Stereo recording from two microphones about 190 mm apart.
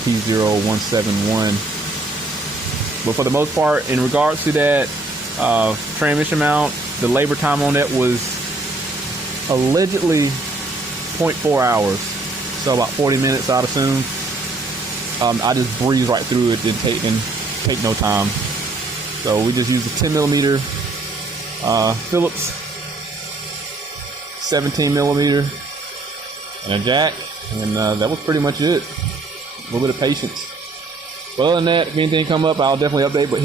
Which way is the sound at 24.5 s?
20° right (ahead or behind).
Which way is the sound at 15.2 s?
20° right (ahead or behind).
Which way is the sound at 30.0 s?
20° right (ahead or behind).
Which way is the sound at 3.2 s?
15° right (ahead or behind).